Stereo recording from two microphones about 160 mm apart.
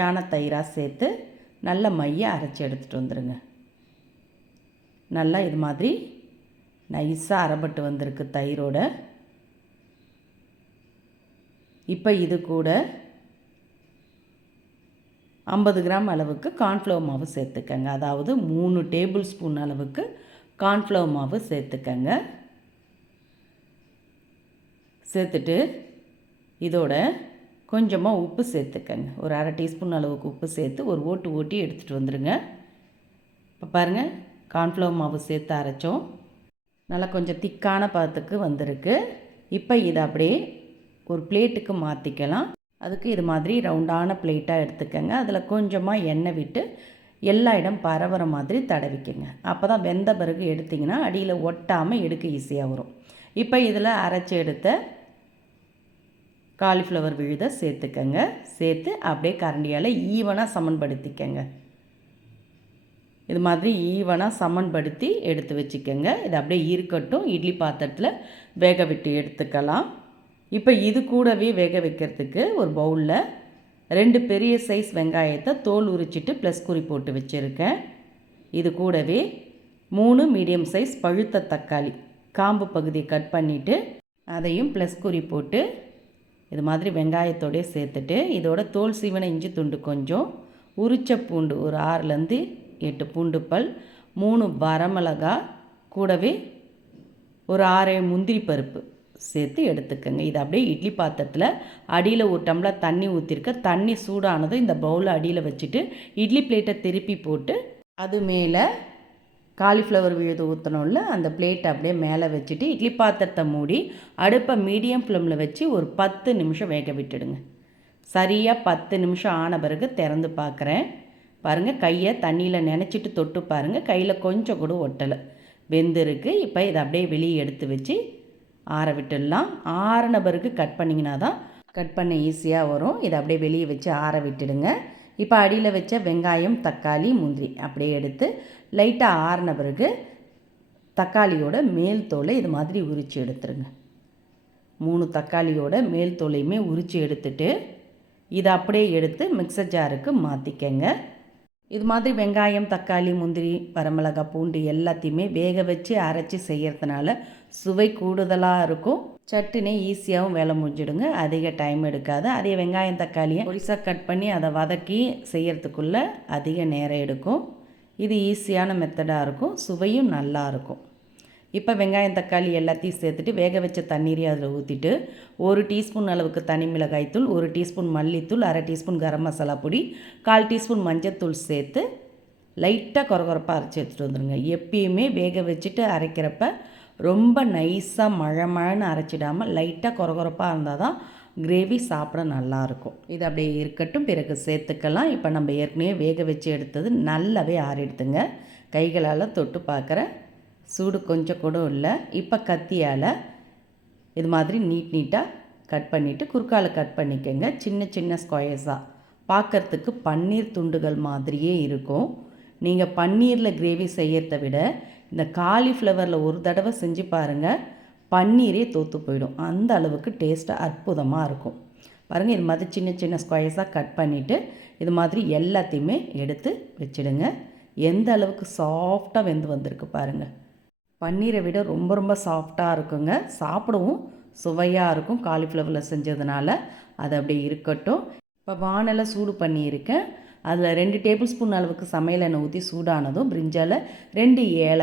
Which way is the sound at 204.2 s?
20° right (ahead or behind).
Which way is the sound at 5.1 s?
20° right (ahead or behind).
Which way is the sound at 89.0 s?
10° right (ahead or behind).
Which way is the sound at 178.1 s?
15° right (ahead or behind).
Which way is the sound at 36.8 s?
20° right (ahead or behind).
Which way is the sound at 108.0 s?
30° right (ahead or behind).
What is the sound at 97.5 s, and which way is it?
A woman's voice, 15° right (ahead or behind).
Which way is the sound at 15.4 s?
15° right (ahead or behind).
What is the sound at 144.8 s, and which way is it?
A woman's voice, 20° right (ahead or behind).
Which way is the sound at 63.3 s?
15° right (ahead or behind).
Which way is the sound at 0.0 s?
20° right (ahead or behind).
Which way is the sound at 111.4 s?
25° right (ahead or behind).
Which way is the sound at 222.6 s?
15° right (ahead or behind).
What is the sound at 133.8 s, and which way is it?
A woman's voice, 25° right (ahead or behind).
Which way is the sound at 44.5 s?
20° right (ahead or behind).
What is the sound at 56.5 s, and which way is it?
A woman's voice, 15° right (ahead or behind).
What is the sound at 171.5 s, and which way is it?
Speech, 15° right (ahead or behind).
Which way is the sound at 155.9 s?
20° right (ahead or behind).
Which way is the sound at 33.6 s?
10° right (ahead or behind).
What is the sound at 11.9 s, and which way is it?
Speech, 20° right (ahead or behind).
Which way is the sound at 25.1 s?
15° right (ahead or behind).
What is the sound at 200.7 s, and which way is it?
A woman's voice, 20° right (ahead or behind).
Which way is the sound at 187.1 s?
5° right (ahead or behind).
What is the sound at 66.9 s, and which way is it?
A woman's voice, 10° right (ahead or behind).